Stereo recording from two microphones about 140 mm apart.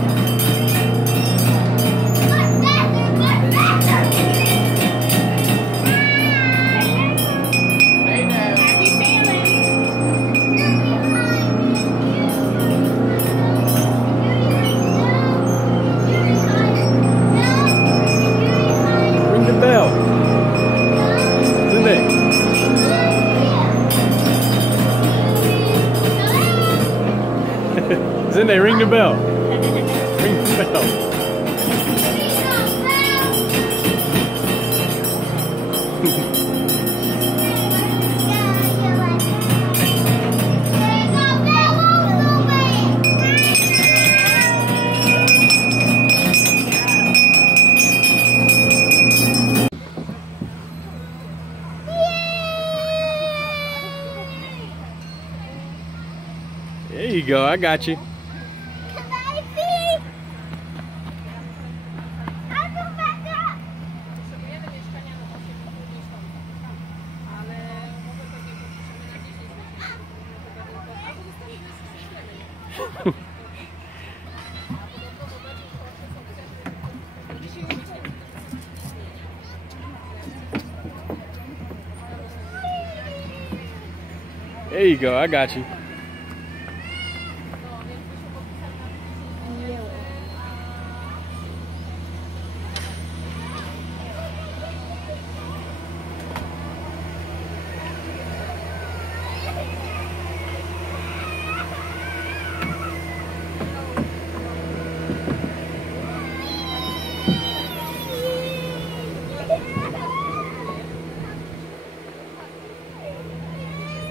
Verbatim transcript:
Zende, ring the bell. Ring the bell. There you go, I got you. Can I see? I go back up. There you go, I got you.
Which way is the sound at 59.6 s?
Centre (ahead or behind).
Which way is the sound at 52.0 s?
5° left (ahead or behind).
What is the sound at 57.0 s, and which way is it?
Speech, centre (ahead or behind).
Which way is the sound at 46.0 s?
10° right (ahead or behind).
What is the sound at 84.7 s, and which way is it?
Speech, 5° left (ahead or behind).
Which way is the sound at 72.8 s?
10° left (ahead or behind).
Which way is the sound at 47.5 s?
15° left (ahead or behind).